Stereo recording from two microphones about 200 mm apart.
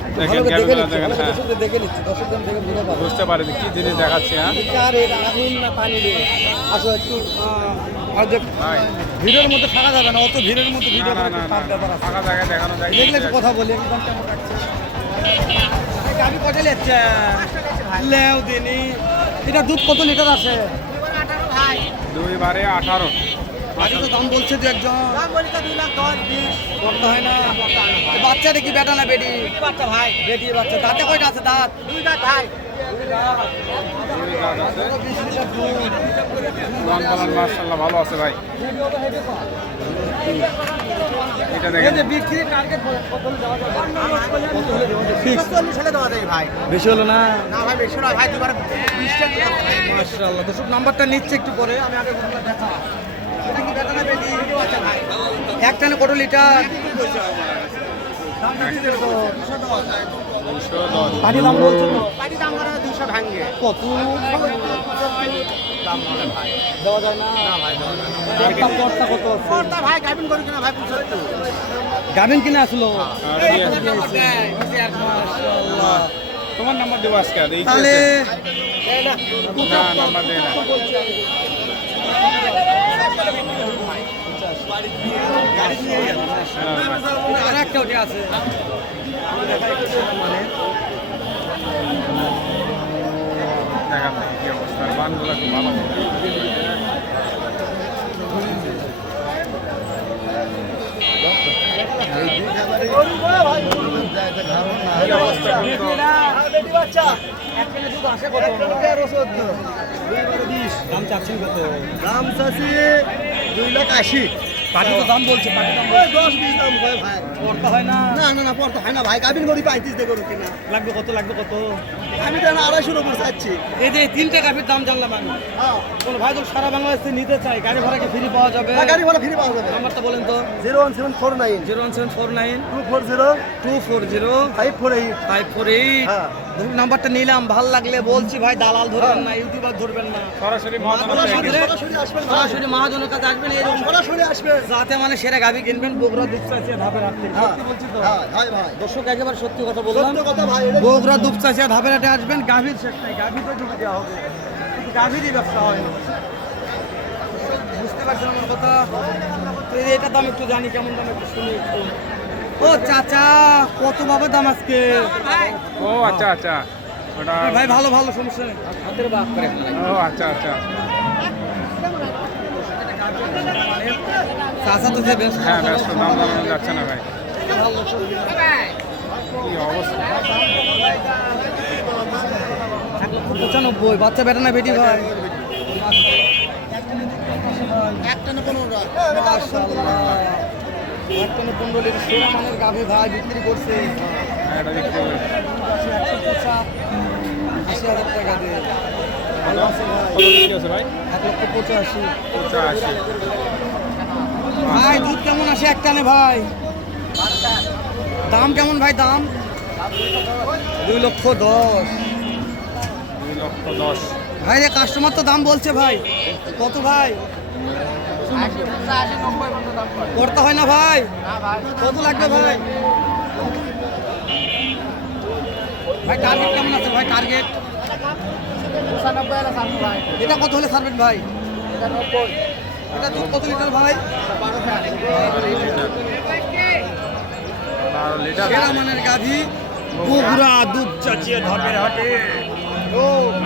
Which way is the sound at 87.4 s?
50° left (ahead or behind).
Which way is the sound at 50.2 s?
55° right (ahead or behind).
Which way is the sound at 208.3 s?
50° left (ahead or behind).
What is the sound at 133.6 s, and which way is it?
Speech, 55° right (ahead or behind).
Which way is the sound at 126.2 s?
30° right (ahead or behind).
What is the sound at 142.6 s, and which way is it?
A man's voice, 25° right (ahead or behind).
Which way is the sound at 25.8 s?
15° right (ahead or behind).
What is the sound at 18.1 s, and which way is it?
Speech, 45° left (ahead or behind).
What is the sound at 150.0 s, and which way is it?
Speech, 40° right (ahead or behind).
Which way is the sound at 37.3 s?
15° left (ahead or behind).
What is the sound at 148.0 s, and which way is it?
Speech, 60° right (ahead or behind).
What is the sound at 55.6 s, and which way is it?
A man's voice, 45° left (ahead or behind).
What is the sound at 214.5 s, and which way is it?
A man's voice, 55° left (ahead or behind).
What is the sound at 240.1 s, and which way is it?
Speech, 45° left (ahead or behind).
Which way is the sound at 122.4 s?
60° right (ahead or behind).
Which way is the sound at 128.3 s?
45° right (ahead or behind).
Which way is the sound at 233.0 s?
50° left (ahead or behind).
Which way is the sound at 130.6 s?
10° right (ahead or behind).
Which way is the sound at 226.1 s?
50° left (ahead or behind).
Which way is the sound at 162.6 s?
50° left (ahead or behind).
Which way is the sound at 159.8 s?
45° left (ahead or behind).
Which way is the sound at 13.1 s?
55° left (ahead or behind).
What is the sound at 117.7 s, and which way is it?
Speech, 50° right (ahead or behind).